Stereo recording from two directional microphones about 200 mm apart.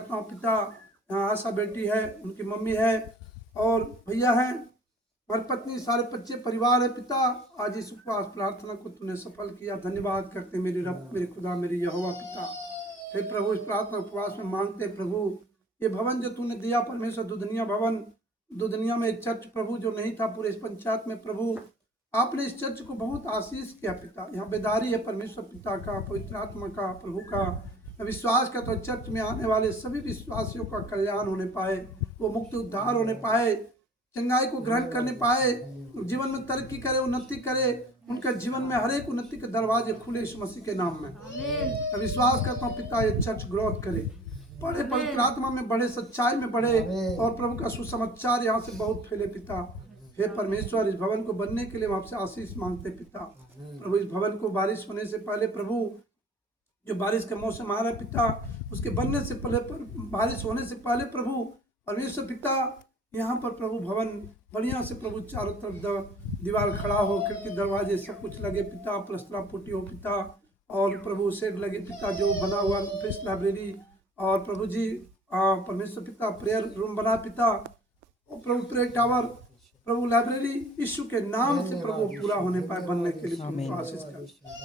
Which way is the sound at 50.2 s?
10° left (ahead or behind).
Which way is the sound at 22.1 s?
10° left (ahead or behind).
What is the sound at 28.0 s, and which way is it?
Speech, 10° left (ahead or behind).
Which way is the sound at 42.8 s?
15° left (ahead or behind).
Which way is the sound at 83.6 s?
Centre (ahead or behind).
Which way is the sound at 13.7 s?
10° left (ahead or behind).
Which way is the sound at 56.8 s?
10° left (ahead or behind).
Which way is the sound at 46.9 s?
Centre (ahead or behind).